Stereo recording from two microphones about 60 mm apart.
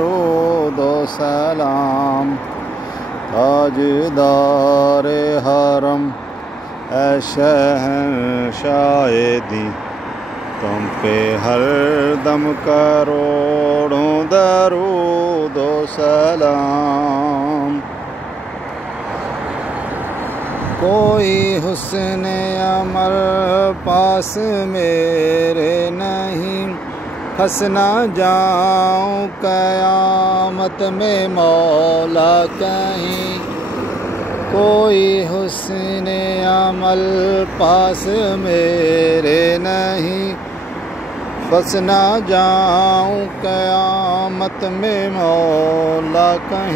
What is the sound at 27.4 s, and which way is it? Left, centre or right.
Speech, left.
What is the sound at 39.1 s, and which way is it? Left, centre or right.
Mantra, left.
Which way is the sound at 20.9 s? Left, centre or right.
Left.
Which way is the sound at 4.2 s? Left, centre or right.
Left.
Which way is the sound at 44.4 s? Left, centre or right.
Left.